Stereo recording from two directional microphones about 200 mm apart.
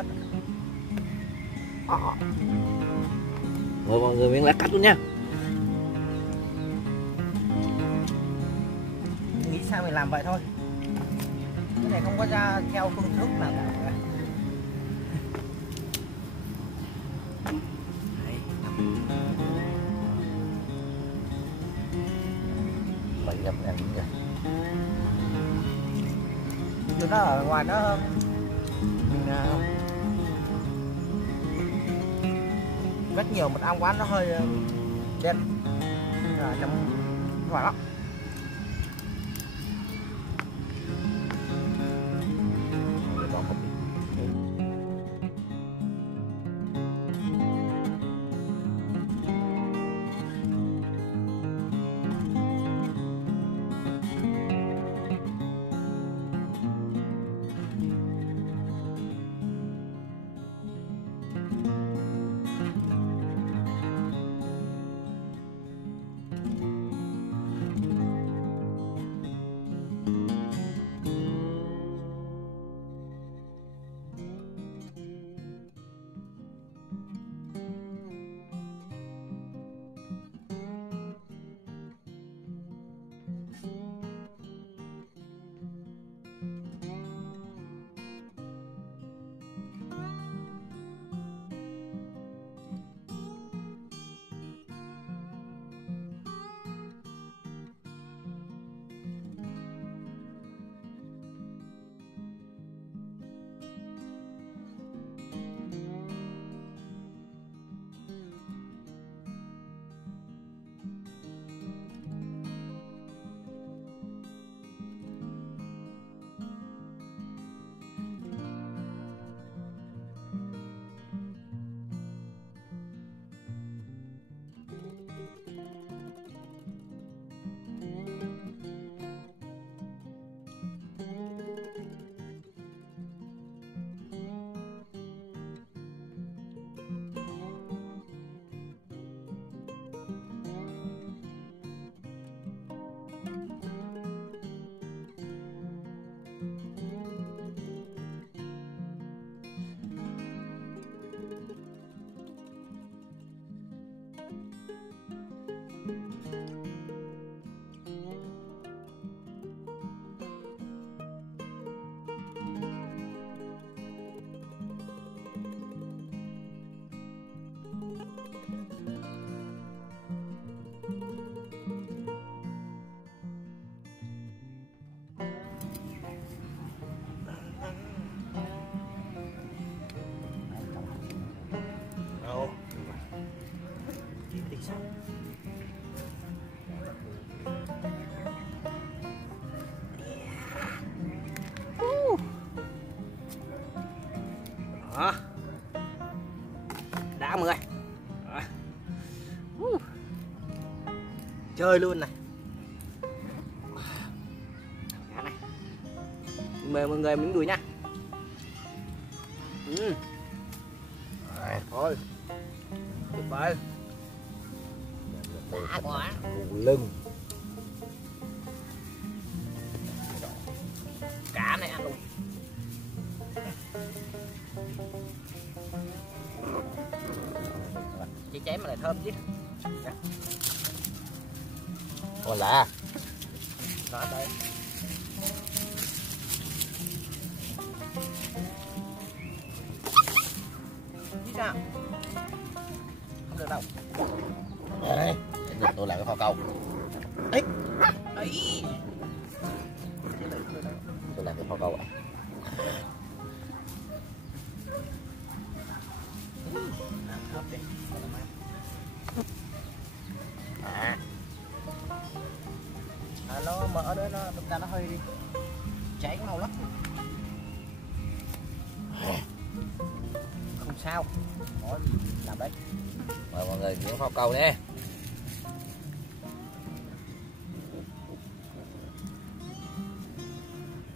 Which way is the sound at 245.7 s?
20° left (ahead or behind).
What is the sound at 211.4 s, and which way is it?
Wild animals, 5° left (ahead or behind).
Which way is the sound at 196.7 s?
15° right (ahead or behind).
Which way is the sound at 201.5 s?
Centre (ahead or behind).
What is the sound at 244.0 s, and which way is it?
Music, 40° right (ahead or behind).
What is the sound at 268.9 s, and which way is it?
Music, 25° left (ahead or behind).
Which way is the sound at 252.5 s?
25° left (ahead or behind).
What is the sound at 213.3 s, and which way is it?
Speech, 5° right (ahead or behind).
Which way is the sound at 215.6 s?
Centre (ahead or behind).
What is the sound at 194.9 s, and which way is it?
Music, centre (ahead or behind).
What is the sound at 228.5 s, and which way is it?
Vehicle, centre (ahead or behind).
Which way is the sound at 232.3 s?
20° left (ahead or behind).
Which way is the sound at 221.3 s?
Centre (ahead or behind).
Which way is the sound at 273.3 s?
20° left (ahead or behind).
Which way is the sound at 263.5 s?
Centre (ahead or behind).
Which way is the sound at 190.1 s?
5° left (ahead or behind).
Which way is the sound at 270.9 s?
5° right (ahead or behind).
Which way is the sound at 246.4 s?
40° right (ahead or behind).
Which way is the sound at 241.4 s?
5° right (ahead or behind).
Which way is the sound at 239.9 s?
20° right (ahead or behind).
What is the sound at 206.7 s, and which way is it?
Speech, 5° left (ahead or behind).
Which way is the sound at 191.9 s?
5° right (ahead or behind).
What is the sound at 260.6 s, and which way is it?
Music, 20° left (ahead or behind).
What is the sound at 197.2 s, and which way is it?
Music, centre (ahead or behind).